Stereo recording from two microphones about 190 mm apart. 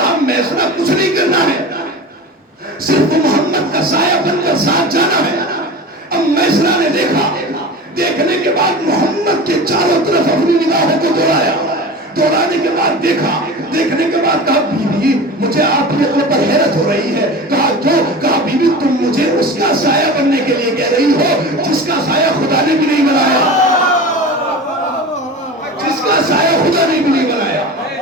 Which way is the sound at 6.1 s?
50° right (ahead or behind).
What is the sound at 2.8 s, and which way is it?
Music, 55° right (ahead or behind).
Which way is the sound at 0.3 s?
55° right (ahead or behind).